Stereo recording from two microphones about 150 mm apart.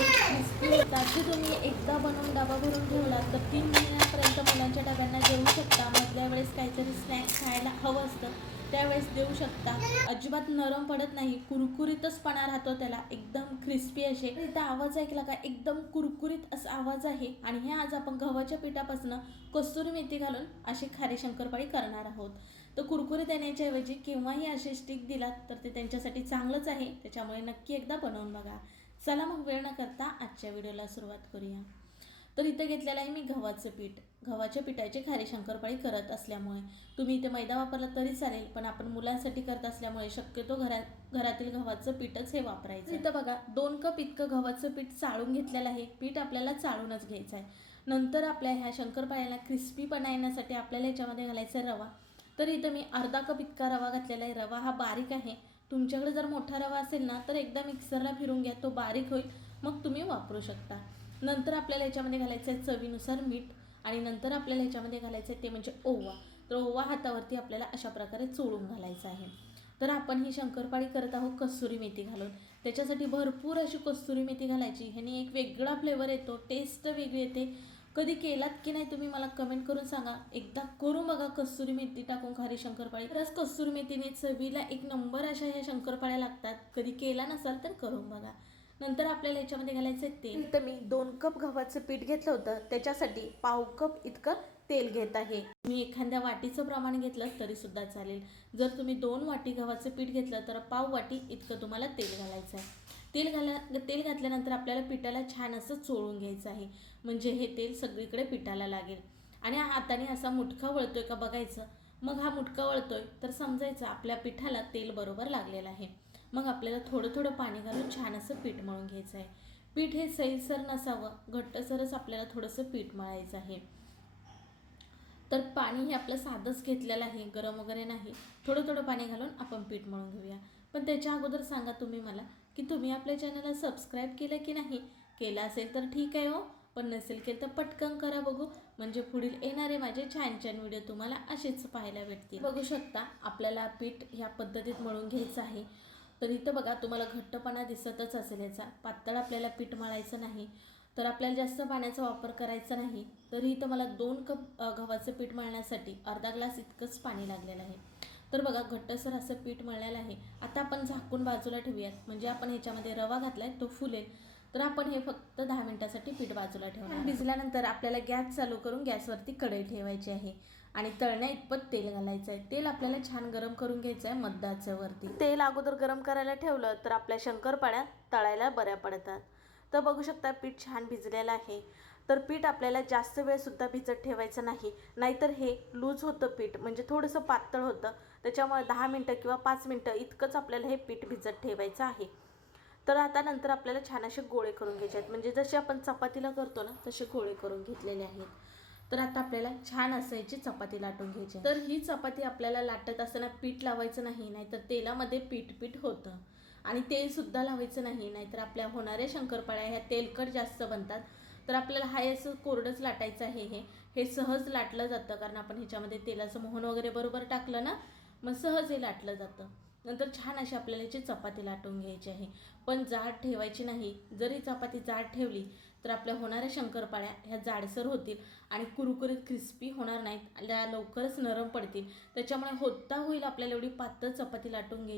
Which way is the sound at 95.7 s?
35° left (ahead or behind).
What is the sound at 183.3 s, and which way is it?
A woman's voice, 25° left (ahead or behind).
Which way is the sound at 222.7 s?
30° left (ahead or behind).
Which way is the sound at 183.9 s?
Centre (ahead or behind).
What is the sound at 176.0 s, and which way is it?
A woman's voice, 5° left (ahead or behind).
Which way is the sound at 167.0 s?
20° left (ahead or behind).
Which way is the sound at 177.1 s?
30° left (ahead or behind).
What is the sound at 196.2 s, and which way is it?
A woman's voice, 30° left (ahead or behind).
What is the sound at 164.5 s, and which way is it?
A woman's voice, 30° left (ahead or behind).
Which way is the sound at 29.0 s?
45° left (ahead or behind).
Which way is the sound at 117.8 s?
40° left (ahead or behind).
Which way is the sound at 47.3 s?
30° left (ahead or behind).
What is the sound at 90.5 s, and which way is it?
A woman's voice, 20° left (ahead or behind).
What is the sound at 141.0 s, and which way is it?
A woman's voice, 35° left (ahead or behind).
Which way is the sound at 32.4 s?
30° left (ahead or behind).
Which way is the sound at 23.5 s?
40° left (ahead or behind).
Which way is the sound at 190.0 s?
10° left (ahead or behind).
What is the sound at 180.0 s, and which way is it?
A woman's voice, 5° left (ahead or behind).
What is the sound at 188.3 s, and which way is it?
A woman's voice, 10° left (ahead or behind).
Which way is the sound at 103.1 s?
40° left (ahead or behind).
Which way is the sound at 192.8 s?
10° left (ahead or behind).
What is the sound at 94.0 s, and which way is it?
A woman's voice, 20° left (ahead or behind).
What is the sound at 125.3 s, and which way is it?
A woman's voice, 35° left (ahead or behind).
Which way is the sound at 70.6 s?
30° left (ahead or behind).